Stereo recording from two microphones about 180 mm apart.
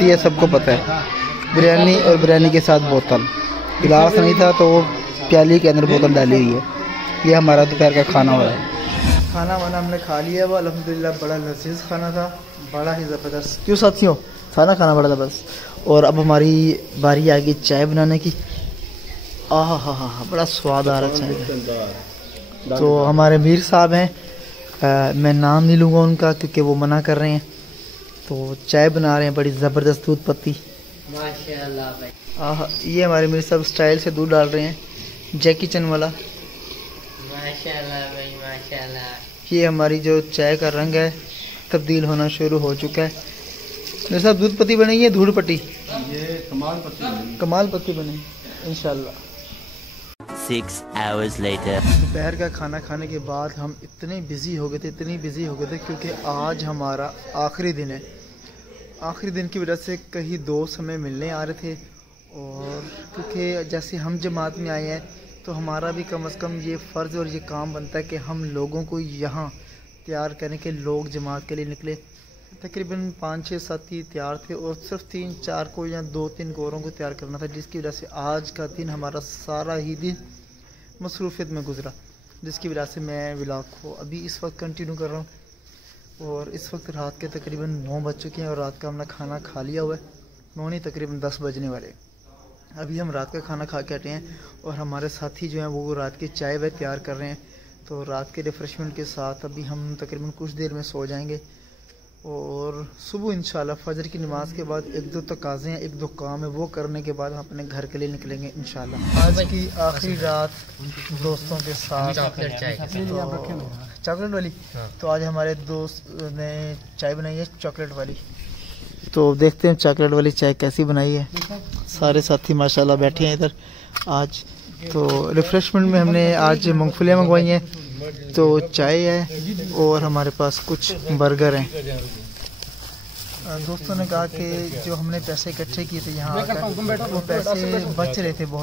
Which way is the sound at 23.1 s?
5° left (ahead or behind).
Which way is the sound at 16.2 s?
5° right (ahead or behind).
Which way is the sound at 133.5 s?
10° right (ahead or behind).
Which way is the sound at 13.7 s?
Centre (ahead or behind).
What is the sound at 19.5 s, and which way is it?
Speech, centre (ahead or behind).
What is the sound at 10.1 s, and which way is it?
Speech, 5° right (ahead or behind).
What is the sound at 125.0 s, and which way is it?
Speech, 5° right (ahead or behind).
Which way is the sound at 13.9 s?
20° left (ahead or behind).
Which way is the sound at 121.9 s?
35° right (ahead or behind).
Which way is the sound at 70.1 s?
10° right (ahead or behind).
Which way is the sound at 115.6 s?
10° right (ahead or behind).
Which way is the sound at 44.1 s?
5° right (ahead or behind).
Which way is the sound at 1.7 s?
Centre (ahead or behind).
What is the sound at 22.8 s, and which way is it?
Speech, 5° left (ahead or behind).